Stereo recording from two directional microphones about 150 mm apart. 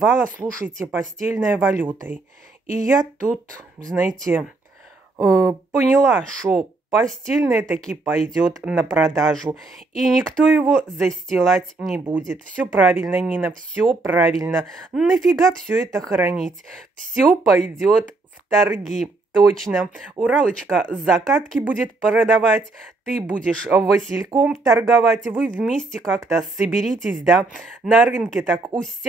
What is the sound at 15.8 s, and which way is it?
Speech, 20° right (ahead or behind).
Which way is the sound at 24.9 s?
Centre (ahead or behind).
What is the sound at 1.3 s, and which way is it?
Speech, 10° right (ahead or behind).